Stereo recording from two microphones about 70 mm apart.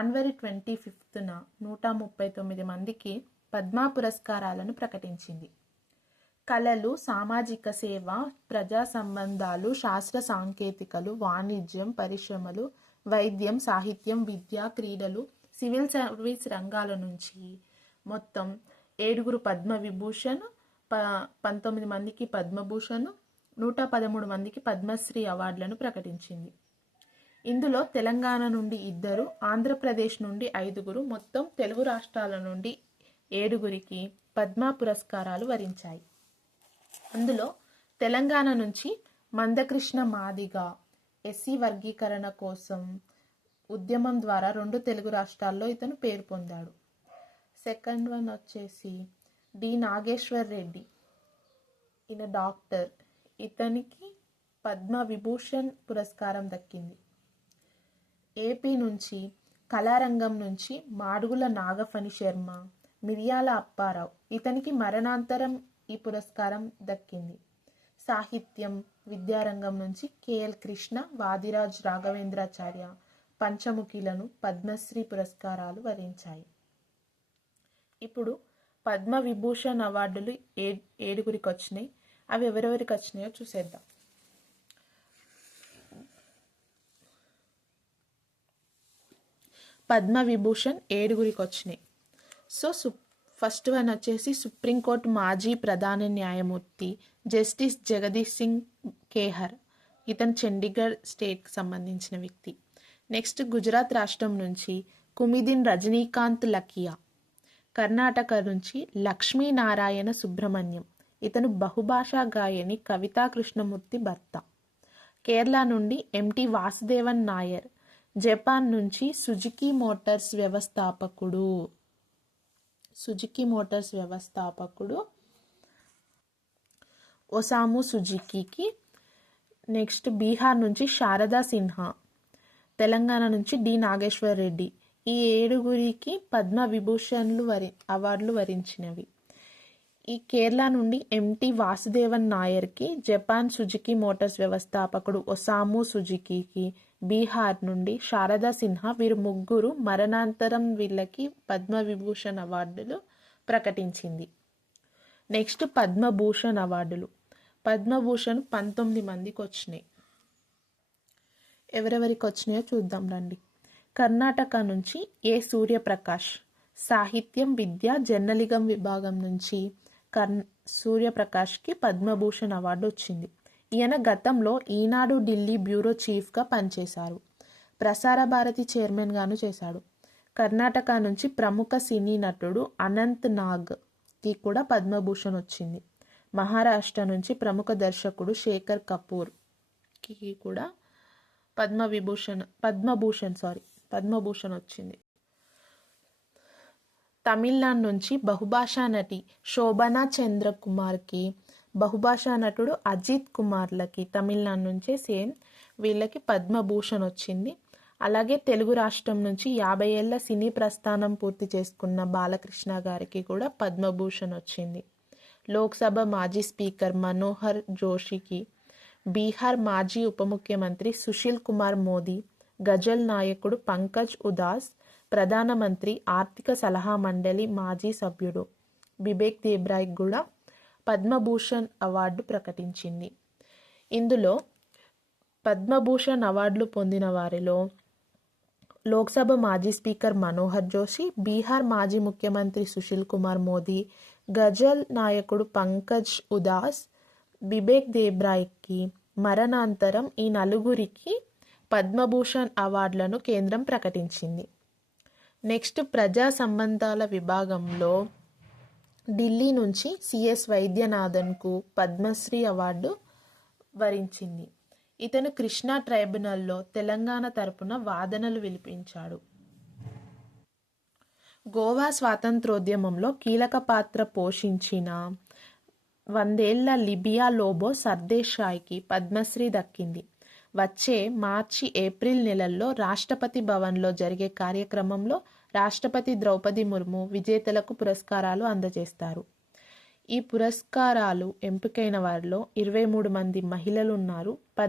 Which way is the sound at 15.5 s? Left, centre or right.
Left.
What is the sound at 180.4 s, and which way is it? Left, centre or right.
Speech, left.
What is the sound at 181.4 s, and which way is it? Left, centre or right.
Speech, left.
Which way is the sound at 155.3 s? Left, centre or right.
Centre.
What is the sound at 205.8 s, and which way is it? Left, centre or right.
Speech, centre.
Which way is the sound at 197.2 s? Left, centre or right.
Centre.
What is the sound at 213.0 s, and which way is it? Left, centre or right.
A woman's voice, centre.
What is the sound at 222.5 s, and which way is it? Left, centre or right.
A woman's voice, left.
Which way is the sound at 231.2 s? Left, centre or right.
Right.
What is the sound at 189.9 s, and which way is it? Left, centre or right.
Speech, centre.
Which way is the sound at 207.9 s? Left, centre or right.
Left.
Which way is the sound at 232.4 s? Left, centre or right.
Right.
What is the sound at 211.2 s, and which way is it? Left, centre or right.
Speech, left.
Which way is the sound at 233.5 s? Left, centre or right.
Centre.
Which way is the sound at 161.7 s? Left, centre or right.
Left.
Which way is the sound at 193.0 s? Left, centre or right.
Left.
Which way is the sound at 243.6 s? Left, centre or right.
Left.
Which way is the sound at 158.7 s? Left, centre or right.
Centre.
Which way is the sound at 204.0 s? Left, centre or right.
Left.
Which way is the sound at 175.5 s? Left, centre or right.
Left.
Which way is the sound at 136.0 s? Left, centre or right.
Left.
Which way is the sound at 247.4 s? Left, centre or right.
Left.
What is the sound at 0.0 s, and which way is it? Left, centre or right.
Speech, left.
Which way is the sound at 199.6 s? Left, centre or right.
Left.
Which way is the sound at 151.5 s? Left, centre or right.
Centre.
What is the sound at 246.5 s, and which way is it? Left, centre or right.
A woman's voice, left.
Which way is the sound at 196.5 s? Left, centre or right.
Centre.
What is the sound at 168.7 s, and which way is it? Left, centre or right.
A woman's voice, left.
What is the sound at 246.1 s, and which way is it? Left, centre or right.
Speech, left.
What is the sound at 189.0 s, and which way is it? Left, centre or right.
Speech, left.